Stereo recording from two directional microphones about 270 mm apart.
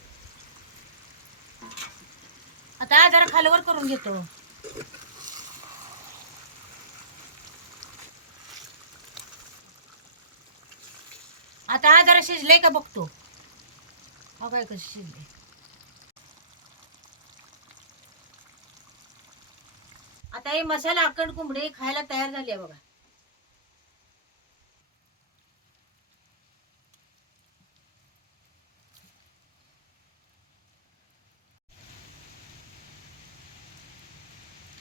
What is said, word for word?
आता जरा खालीवर करून घेतो. आता जरा शिजलंय का बघतो. हा काय कसं शिजलंय. आता हे मसाला अक्कड कोंबडी खायला तयार झाली आहे बघा.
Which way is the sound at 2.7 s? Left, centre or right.
Right.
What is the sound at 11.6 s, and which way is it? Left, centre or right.
A woman's voice, right.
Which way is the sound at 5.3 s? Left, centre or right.
Right.